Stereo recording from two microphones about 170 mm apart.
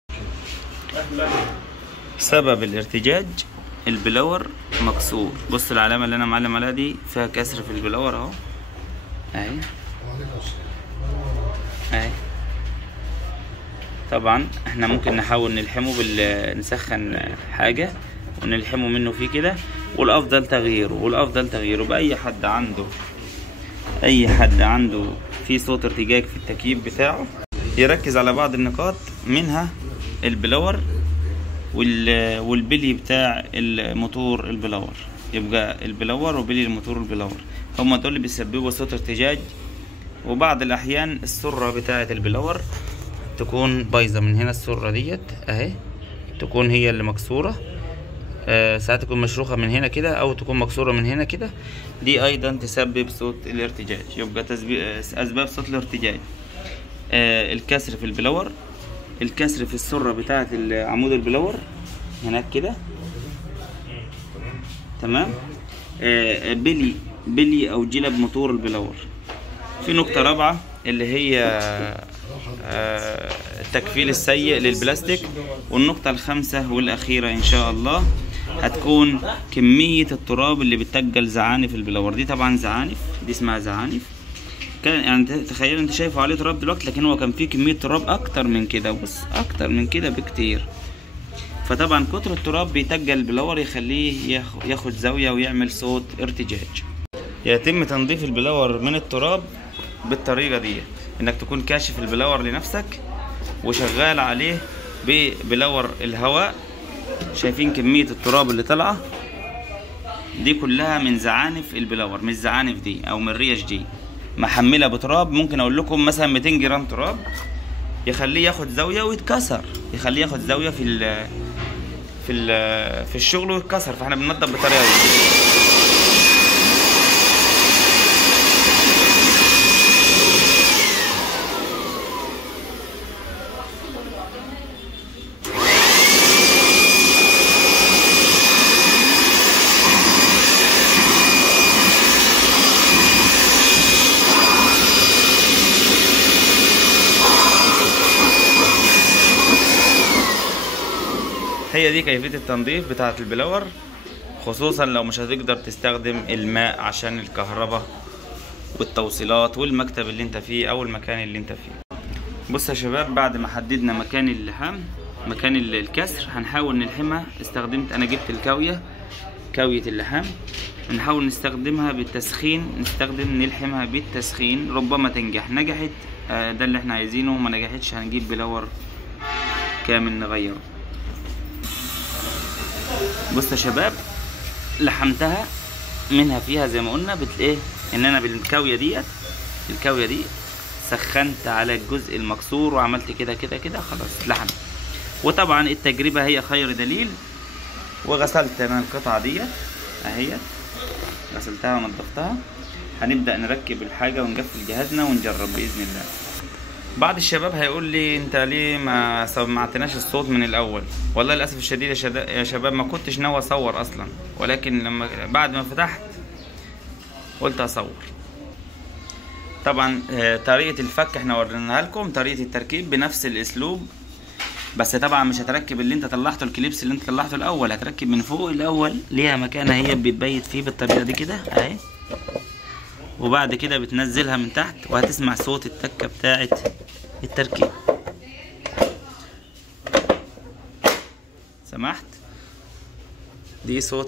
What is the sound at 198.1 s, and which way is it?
Speech, 20° right (ahead or behind).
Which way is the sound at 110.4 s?
5° right (ahead or behind).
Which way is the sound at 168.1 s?
15° right (ahead or behind).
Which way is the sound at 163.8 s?
10° right (ahead or behind).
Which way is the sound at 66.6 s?
Centre (ahead or behind).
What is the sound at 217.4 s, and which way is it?
Speech, 5° right (ahead or behind).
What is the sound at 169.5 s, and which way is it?
Speech, 10° right (ahead or behind).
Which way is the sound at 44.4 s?
5° left (ahead or behind).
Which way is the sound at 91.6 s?
Centre (ahead or behind).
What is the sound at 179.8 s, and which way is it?
Speech, 15° right (ahead or behind).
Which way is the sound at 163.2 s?
20° right (ahead or behind).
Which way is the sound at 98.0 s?
40° right (ahead or behind).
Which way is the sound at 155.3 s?
10° right (ahead or behind).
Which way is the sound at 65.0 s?
15° left (ahead or behind).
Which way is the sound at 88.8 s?
5° left (ahead or behind).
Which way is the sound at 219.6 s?
5° right (ahead or behind).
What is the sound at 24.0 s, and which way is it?
Speech, 10° left (ahead or behind).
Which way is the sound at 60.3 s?
10° left (ahead or behind).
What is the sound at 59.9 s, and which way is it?
Speech, 25° left (ahead or behind).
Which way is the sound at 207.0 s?
5° right (ahead or behind).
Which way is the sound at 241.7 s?
5° right (ahead or behind).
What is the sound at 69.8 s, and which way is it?
Speech, centre (ahead or behind).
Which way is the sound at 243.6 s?
25° right (ahead or behind).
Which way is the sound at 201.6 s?
15° right (ahead or behind).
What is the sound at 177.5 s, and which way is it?
Speech, 15° right (ahead or behind).